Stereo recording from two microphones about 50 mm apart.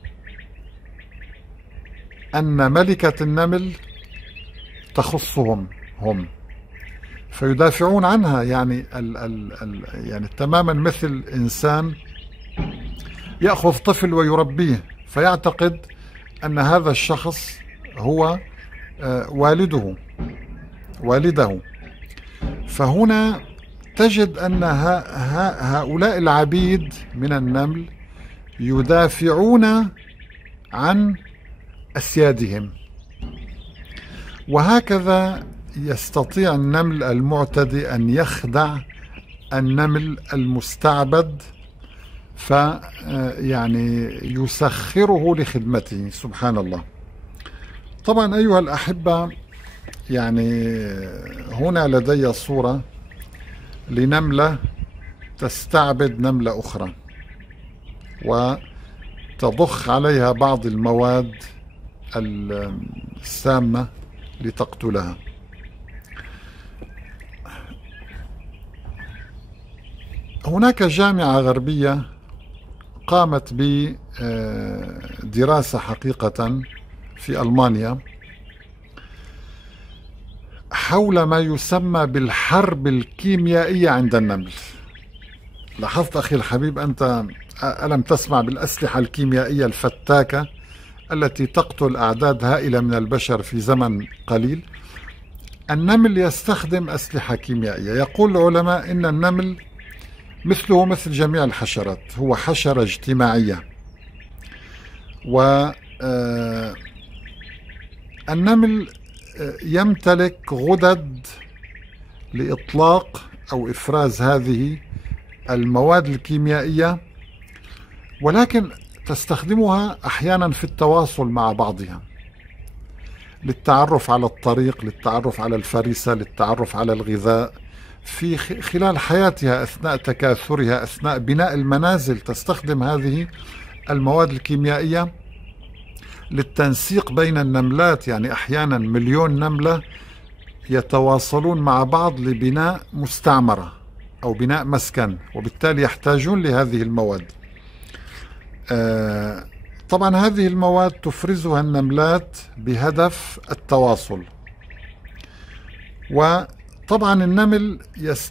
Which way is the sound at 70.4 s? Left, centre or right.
Centre.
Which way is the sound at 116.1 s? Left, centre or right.
Centre.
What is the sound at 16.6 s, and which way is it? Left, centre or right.
Speech, left.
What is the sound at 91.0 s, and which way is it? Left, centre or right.
Speech, centre.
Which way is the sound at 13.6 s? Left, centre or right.
Left.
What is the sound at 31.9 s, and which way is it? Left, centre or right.
Speech, left.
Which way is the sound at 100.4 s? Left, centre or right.
Left.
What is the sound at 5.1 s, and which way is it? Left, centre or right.
Speech, left.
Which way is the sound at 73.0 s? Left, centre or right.
Centre.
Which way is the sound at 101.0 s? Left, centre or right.
Centre.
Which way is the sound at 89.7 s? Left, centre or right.
Left.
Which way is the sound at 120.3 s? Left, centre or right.
Left.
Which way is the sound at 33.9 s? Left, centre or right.
Centre.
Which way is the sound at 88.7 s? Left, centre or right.
Left.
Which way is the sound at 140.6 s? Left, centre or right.
Centre.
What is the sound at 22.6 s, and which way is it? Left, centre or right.
A man's voice, centre.